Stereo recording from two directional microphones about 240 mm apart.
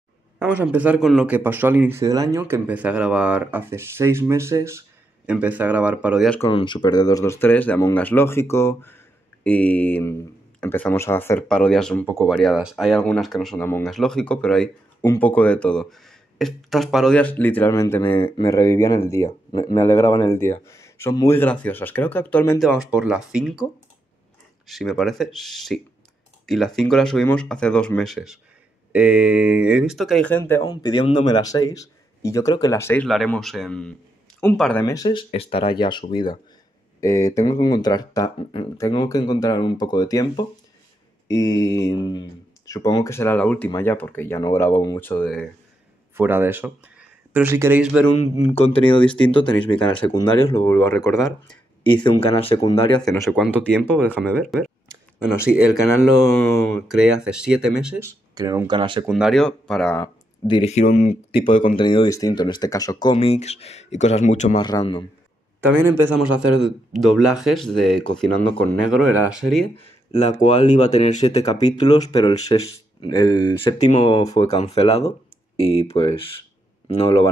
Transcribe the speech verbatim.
Vamos a empezar con lo que pasó al inicio del año, que empecé a grabar hace seis meses. Empecé a grabar parodias con Super D dos dos tres de Among Us Lógico y empezamos a hacer parodias un poco variadas. Hay algunas que no son de Among Us Lógico, pero hay un poco de todo. Estas parodias literalmente me, me revivían el día, me, me alegraban el día. Son muy graciosas. Creo que actualmente vamos por la cinco, si me parece, sí. Y la cinco la subimos hace dos meses. Eh, he visto que hay gente aún pidiéndome la seis y yo creo que la seis la haremos en un par de meses, estará ya subida. Eh, tengo que encontrar ta- tengo que encontrar un poco de tiempo y supongo que será la última ya porque ya no grabo mucho de fuera de eso. Pero si queréis ver un contenido distinto tenéis mi canal secundario, os lo vuelvo a recordar. Hice un canal secundario hace no sé cuánto tiempo, déjame ver, ver. Bueno, sí, el canal lo creé hace siete meses. Crear un canal secundario para dirigir un tipo de contenido distinto, en este caso cómics y cosas mucho más random. También empezamos a hacer doblajes de Cocinando con Negro, era la serie, la cual iba a tener siete capítulos, pero el, ses- el séptimo fue cancelado y pues no lo van a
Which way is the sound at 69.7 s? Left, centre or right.
Left.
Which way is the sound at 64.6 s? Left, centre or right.
Centre.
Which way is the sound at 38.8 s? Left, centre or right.
Centre.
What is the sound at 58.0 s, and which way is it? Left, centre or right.
Speech, centre.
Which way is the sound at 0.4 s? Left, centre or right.
Centre.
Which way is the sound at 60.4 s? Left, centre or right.
Left.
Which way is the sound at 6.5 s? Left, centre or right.
Centre.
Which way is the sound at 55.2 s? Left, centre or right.
Centre.